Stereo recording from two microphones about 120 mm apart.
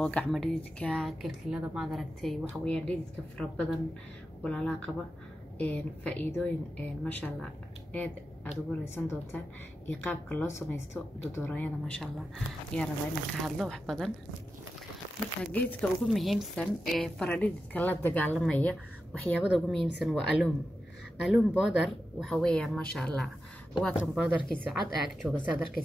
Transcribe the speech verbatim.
gacmo dhididka kilkilada ma aragtay waxa weeyaan dhididka fara badan walaalaha qaba een faa'iidooyin een masha Allah aad aad ugu reysan doontaan iyo qaabka loo sameesto dodoorayada masha Allah yaa rabaa inaan ka hadlo wax badan marka geedka ugu muhiimsan ee faradhididka la dagaalamaya waxyaabada ugu muhiimsan waa alum alum powder waxa weeyaan masha Allah waa kan powderkiisa cad aag jooga sadarka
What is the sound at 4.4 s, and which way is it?
A woman's voice, 10° left (ahead or behind).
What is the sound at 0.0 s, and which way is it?
A woman's voice, 10° left (ahead or behind).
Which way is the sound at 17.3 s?
15° left (ahead or behind).